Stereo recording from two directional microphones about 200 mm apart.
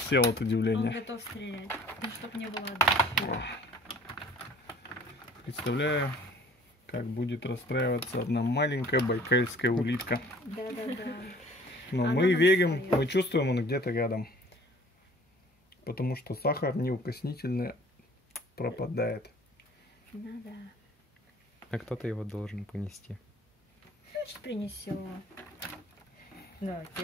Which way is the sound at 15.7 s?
50° left (ahead or behind).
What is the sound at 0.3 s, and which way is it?
Speech, 55° left (ahead or behind).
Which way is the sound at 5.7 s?
60° left (ahead or behind).